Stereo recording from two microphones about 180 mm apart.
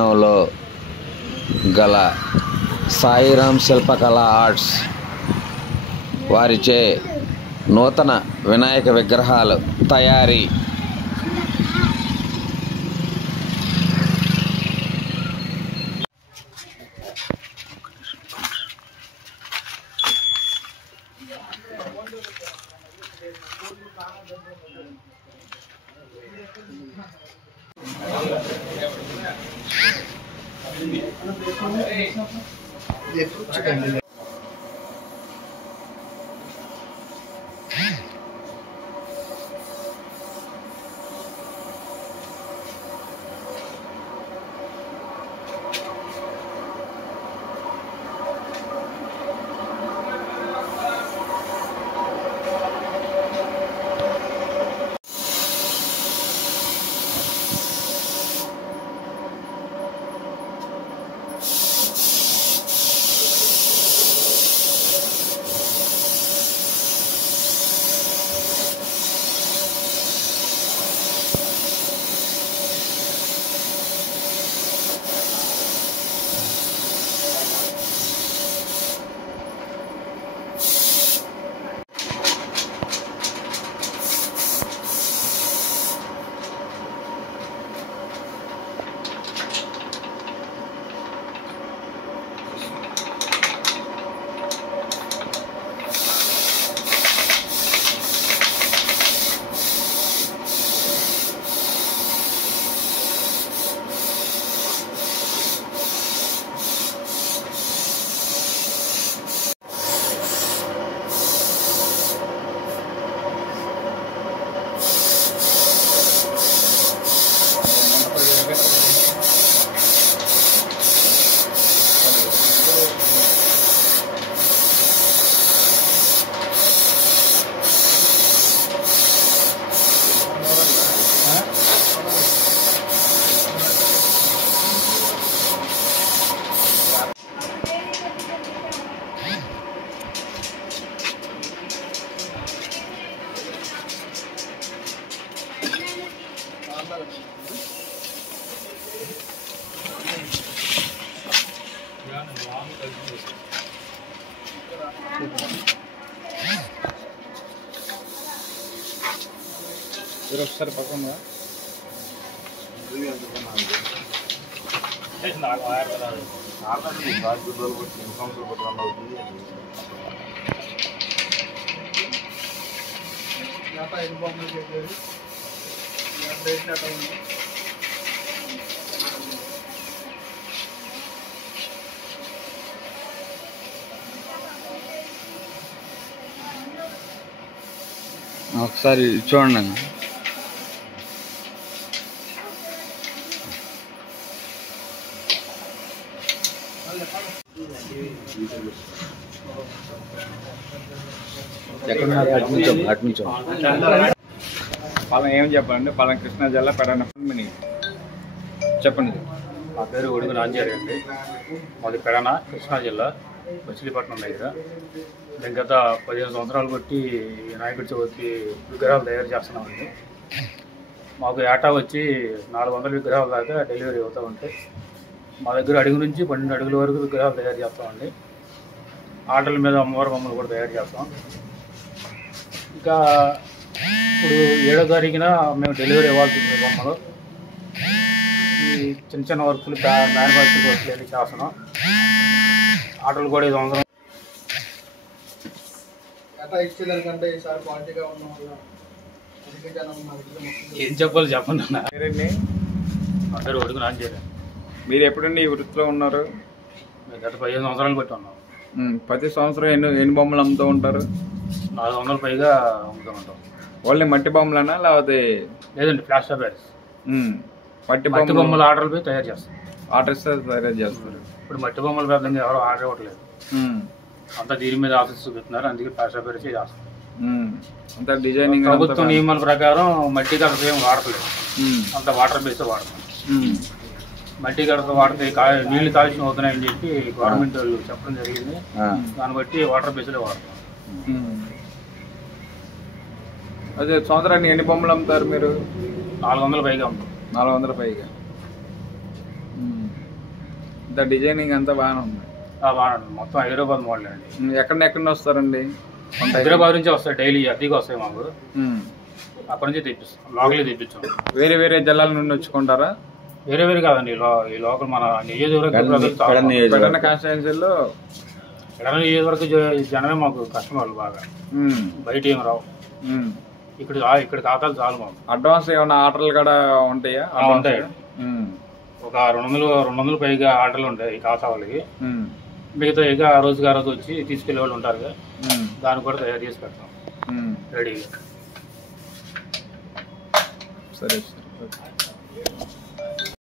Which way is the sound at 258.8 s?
35° left (ahead or behind).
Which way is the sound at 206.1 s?
55° left (ahead or behind).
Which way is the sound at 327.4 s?
Centre (ahead or behind).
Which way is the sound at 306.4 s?
5° right (ahead or behind).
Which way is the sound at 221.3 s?
10° left (ahead or behind).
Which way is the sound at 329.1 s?
5° left (ahead or behind).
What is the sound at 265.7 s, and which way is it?
A man's voice, 5° left (ahead or behind).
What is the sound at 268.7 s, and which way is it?
A man's voice, 5° left (ahead or behind).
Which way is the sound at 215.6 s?
10° left (ahead or behind).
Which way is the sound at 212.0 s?
10° left (ahead or behind).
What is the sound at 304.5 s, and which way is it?
Speech, 25° left (ahead or behind).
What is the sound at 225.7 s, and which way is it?
A man's voice, 5° left (ahead or behind).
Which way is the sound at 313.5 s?
5° left (ahead or behind).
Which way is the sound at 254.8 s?
45° left (ahead or behind).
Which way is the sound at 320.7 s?
10° left (ahead or behind).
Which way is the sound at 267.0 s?
35° left (ahead or behind).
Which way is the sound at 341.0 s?
30° left (ahead or behind).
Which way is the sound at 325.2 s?
25° left (ahead or behind).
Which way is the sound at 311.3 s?
30° left (ahead or behind).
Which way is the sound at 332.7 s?
5° left (ahead or behind).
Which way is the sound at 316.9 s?
25° left (ahead or behind).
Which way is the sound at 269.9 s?
30° left (ahead or behind).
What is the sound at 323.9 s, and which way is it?
A man's voice, 5° left (ahead or behind).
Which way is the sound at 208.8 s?
45° left (ahead or behind).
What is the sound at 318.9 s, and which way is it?
A man's voice, 5° left (ahead or behind).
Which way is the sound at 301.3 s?
25° left (ahead or behind).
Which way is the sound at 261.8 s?
5° left (ahead or behind).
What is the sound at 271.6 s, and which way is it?
Speech, 5° left (ahead or behind).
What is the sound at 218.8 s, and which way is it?
A man's voice, 5° left (ahead or behind).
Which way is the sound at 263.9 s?
35° left (ahead or behind).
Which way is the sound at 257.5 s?
5° left (ahead or behind).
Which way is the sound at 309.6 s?
Centre (ahead or behind).